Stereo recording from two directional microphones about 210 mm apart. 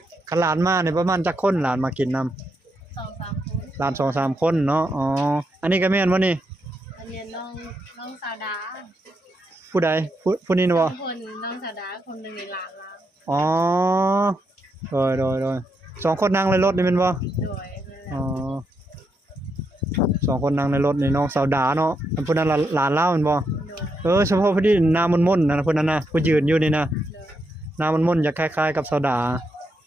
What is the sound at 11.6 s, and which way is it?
Speech, 45° left (ahead or behind).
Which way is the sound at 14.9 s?
10° right (ahead or behind).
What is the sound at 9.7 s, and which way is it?
Speech, 10° right (ahead or behind).